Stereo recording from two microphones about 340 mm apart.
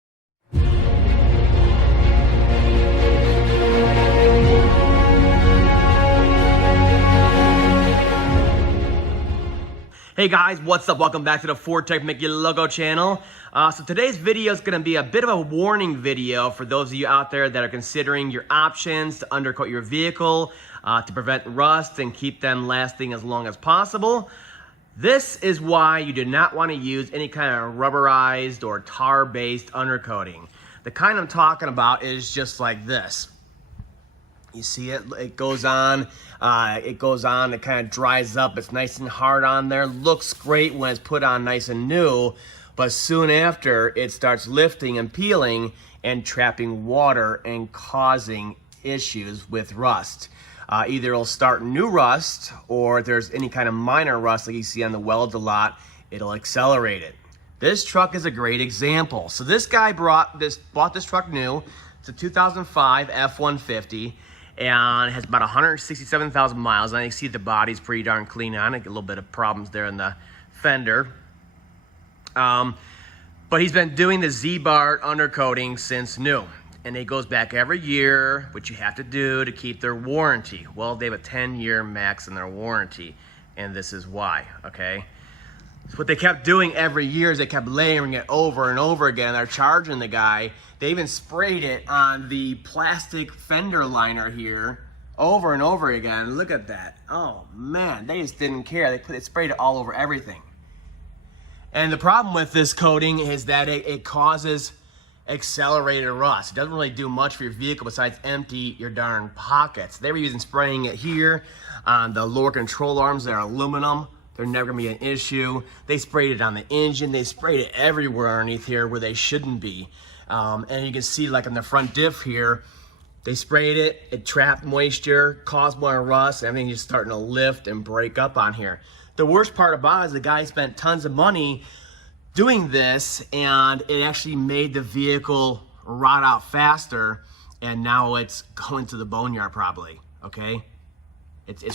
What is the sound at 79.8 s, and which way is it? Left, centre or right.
Speech, centre.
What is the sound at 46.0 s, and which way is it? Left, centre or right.
Speech, left.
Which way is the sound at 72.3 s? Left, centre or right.
Centre.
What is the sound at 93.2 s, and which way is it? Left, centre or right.
Speech, left.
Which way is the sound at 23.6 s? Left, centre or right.
Centre.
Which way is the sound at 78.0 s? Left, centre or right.
Centre.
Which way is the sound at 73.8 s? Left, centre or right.
Centre.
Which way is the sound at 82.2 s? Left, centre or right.
Centre.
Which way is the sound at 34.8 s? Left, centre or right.
Centre.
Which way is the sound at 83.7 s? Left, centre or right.
Left.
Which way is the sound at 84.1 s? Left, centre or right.
Centre.